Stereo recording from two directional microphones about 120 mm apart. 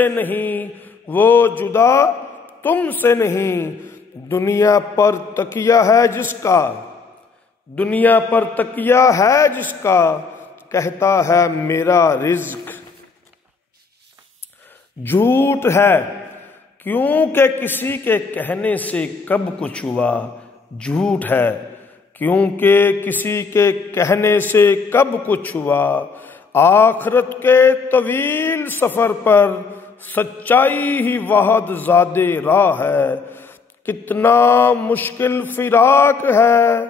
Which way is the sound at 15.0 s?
20° left (ahead or behind).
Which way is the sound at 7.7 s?
15° left (ahead or behind).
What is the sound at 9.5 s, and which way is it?
A man's voice, 15° left (ahead or behind).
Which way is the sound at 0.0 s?
15° left (ahead or behind).